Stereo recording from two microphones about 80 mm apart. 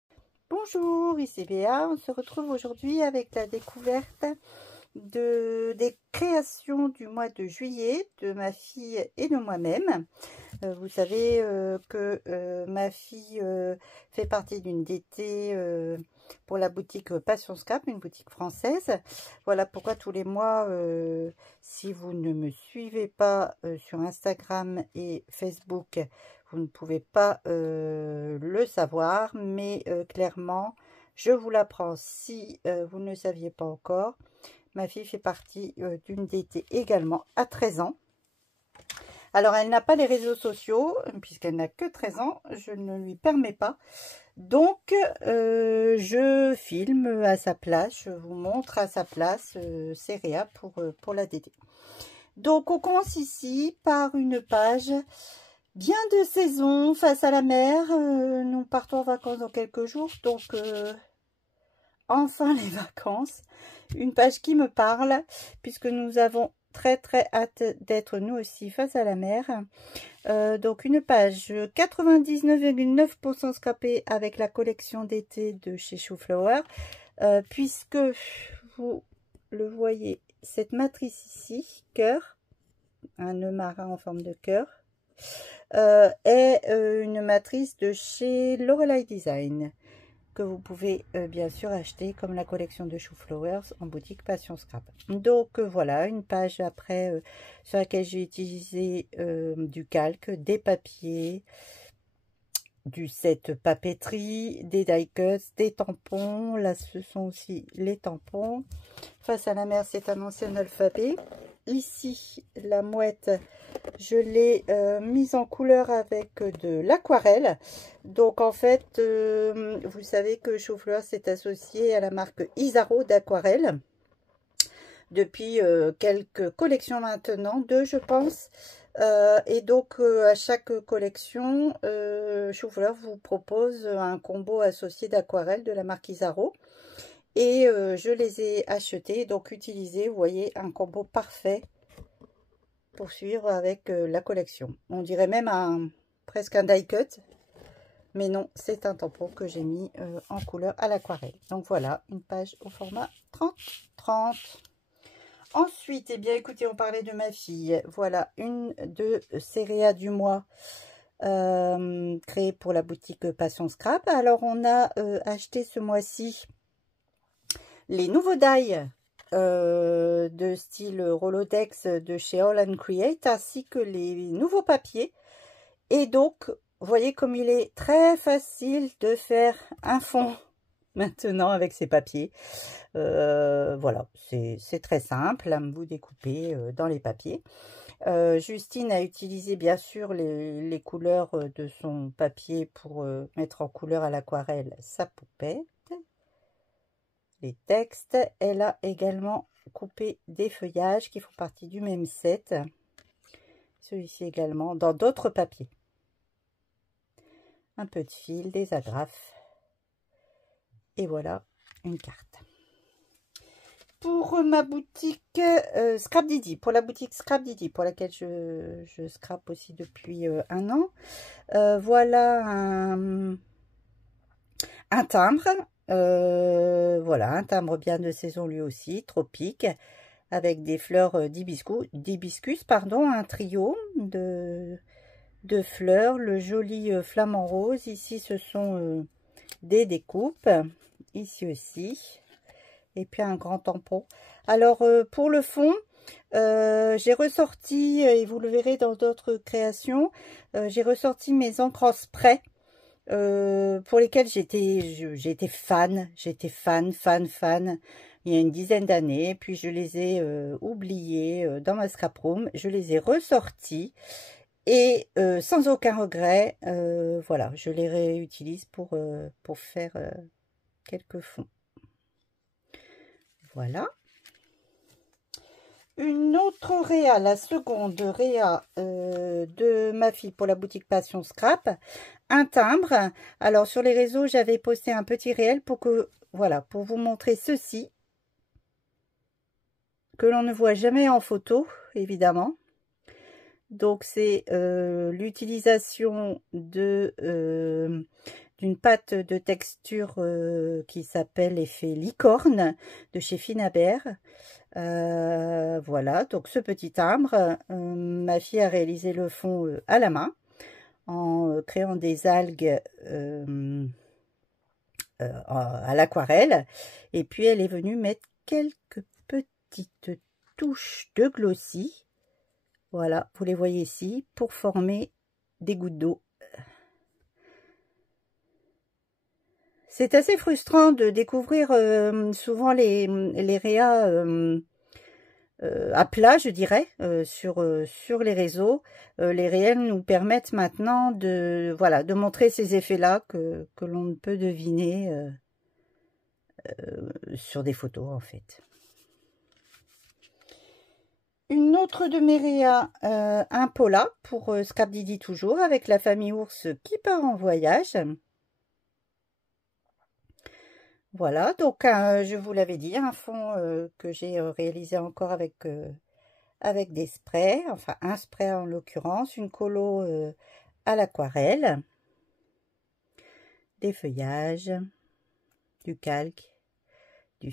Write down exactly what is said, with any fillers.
Bonjour, ici Béa. On se retrouve aujourd'hui avec la découverte de, des créations du mois de juillet de ma fille et de moi-même. Euh, vous savez euh, que euh, ma fille euh, fait partie d'une D T euh, pour la boutique Passion Scrap, une boutique française. Voilà pourquoi tous les mois, euh, si vous ne me suivez pas euh, sur Instagram et Facebook, vous ne pouvez pas euh, le savoir, mais euh, clairement, je vous l'apprends si euh, vous ne le saviez pas encore. Ma fille fait partie euh, d'une D T également à treize ans. Alors, elle n'a pas les réseaux sociaux, puisqu'elle n'a que treize ans, je ne lui permets pas. Donc, euh, je filme à sa place, je vous montre à sa place euh, ses réas pour, euh, pour la D T. Donc, on commence ici par une page bien de saison face à la mer. Euh, nous partons en vacances dans quelques jours, donc euh, enfin les vacances. Une page qui me parle, puisque nous avons très très hâte d'être nous aussi face à la mer. Euh, donc une page quatre-vingt-dix-neuf virgule neuf pour cent scrapée avec la collection d'été de chez Chou-Fleur, euh, puisque vous le voyez, cette matrice ici, cœur, un nœud marin en forme de cœur, euh, est euh, une matrice de chez Lorelei Design, que vous pouvez euh, bien sûr acheter comme la collection de Chou-Flowers en boutique Passion Scrap. Donc euh, voilà, une page après euh, sur laquelle j'ai utilisé euh, du calque, des papiers, du set papeterie, des die cuts, des tampons. Là ce sont aussi les tampons. Face à la mer, c'est un ancien alphabet. Ici, la mouette, je l'ai euh, mise en couleur avec de l'aquarelle. Donc, en fait, euh, vous savez que Chou-Fleur s'est associé à la marque Isaro d'aquarelle depuis euh, quelques collections maintenant, deux je pense. Euh, et donc, euh, à chaque collection, euh, Chou-Fleur vous propose un combo associé d'aquarelle de la marque Isaro. Et euh, je les ai achetés, donc utilisés, vous voyez, un combo parfait pour suivre avec euh, la collection. On dirait même un presque un die cut, mais non, c'est un tampon que j'ai mis euh, en couleur à l'aquarelle. Donc voilà, une page au format trente trente. Ensuite, eh bien écoutez, on parlait de ma fille. Voilà, une de ses réas du mois. Euh, créée pour la boutique Passion Scrap. Alors, on a euh, acheté ce mois-ci les nouveaux die euh, de style Rolodex de chez All and Create, ainsi que les nouveaux papiers. Et donc, vous voyez comme il est très facile de faire un fond maintenant avec ces papiers. Euh, voilà, c'est très simple. Vous découpez euh, dans les papiers. Euh, Justine a utilisé bien sûr les, les couleurs de son papier pour euh, mettre en couleur à l'aquarelle sa poupette. Les textes, elle a également coupé des feuillages qui font partie du même set. Celui-ci également, dans d'autres papiers. un peu de fil, des agrafes. Et voilà une carte. Pour ma boutique euh, Scrap Didi, pour la boutique Scrap Didi, pour laquelle je, je scrape aussi depuis euh, un an, euh, voilà un, un timbre, euh, voilà un timbre bien de saison lui aussi, tropique, avec des fleurs d'hibiscus, d'hibiscus, pardon, un trio de, de fleurs, le joli euh, flamant rose. Ici ce sont euh, des découpes, ici aussi. Et puis un grand tampon. Alors euh, pour le fond, euh, j'ai ressorti, et vous le verrez dans d'autres créations, euh, j'ai ressorti mes encres en spray euh, pour lesquelles j'étais j'étais fan, j'étais fan, fan, fan il y a une dizaine d'années. Puis je les ai euh, oubliées euh, dans ma scrap room, je les ai ressortis et euh, sans aucun regret, euh, voilà, je les réutilise pour, euh, pour faire euh, quelques fonds. Voilà. Une autre réa, la seconde réa euh, de ma fille pour la boutique Passion Scrap. Un timbre. Alors sur les réseaux, j'avais posté un petit réel pour que, voilà, pour vous montrer ceci. Que l'on ne voit jamais en photo, évidemment. Donc c'est euh, l'utilisation de euh, d'une pâte de texture euh, qui s'appelle effet licorne de chez Finabert. Euh, voilà, donc ce petit timbre, euh, ma fille a réalisé le fond euh, à la main en euh, créant des algues euh, euh, à l'aquarelle, et puis elle est venue mettre quelques petites touches de glossy. Voilà, vous les voyez ici, pour former des gouttes d'eau. C'est assez frustrant de découvrir euh, souvent les, les réas euh, euh, à plat, je dirais, euh, sur, euh, sur les réseaux. Euh, les réels nous permettent maintenant de, voilà, de montrer ces effets-là que, que l'on ne peut deviner euh, euh, sur des photos, en fait. Une autre de mes réas, euh, un Pola pour euh, Scrap Didi toujours, avec la famille ours qui part en voyage. Voilà, donc euh, je vous l'avais dit, un fond euh, que j'ai euh, réalisé encore avec, euh, avec des sprays, enfin un spray en l'occurrence, une colo euh, à l'aquarelle, des feuillages, du calque, du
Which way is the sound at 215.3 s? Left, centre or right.
Left.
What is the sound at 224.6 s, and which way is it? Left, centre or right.
Speech, left.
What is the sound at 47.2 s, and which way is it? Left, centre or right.
Speech, left.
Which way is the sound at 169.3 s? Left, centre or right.
Left.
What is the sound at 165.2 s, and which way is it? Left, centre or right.
Speech, left.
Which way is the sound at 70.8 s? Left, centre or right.
Left.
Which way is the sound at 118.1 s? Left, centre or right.
Left.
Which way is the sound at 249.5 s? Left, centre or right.
Left.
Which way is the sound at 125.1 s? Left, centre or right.
Left.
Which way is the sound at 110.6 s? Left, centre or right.
Left.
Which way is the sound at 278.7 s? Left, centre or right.
Left.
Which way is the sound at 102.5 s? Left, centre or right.
Left.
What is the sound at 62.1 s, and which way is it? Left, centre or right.
Speech, left.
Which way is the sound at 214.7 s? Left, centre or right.
Left.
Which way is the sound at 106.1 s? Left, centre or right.
Left.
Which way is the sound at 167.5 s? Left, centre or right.
Left.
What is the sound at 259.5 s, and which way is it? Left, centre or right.
Speech, centre.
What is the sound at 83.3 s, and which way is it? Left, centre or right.
Speech, left.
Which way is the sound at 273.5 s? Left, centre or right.
Left.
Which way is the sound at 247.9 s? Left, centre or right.
Left.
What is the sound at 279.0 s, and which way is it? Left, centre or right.
Speech, left.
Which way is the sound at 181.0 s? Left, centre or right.
Left.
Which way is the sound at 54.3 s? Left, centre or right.
Left.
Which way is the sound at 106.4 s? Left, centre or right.
Left.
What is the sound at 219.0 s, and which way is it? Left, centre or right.
Speech, left.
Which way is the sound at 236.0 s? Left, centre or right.
Left.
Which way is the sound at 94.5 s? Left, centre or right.
Centre.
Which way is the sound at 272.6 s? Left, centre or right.
Centre.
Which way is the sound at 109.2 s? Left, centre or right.
Centre.